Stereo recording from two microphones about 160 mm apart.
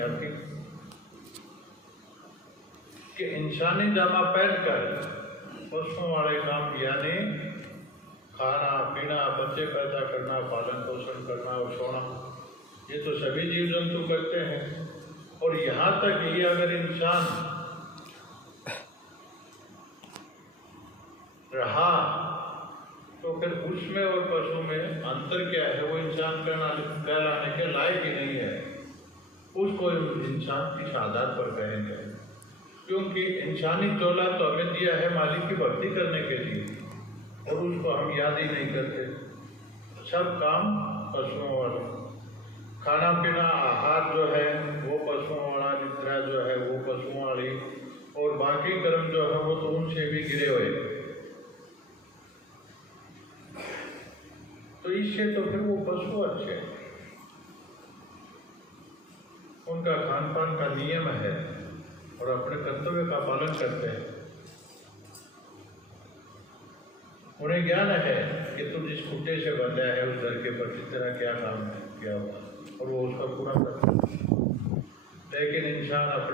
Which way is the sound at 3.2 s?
60° left (ahead or behind).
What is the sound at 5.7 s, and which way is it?
A man's voice, 60° left (ahead or behind).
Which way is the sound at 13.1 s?
60° left (ahead or behind).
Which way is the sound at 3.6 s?
55° left (ahead or behind).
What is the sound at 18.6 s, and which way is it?
Cough, 10° left (ahead or behind).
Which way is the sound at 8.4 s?
60° left (ahead or behind).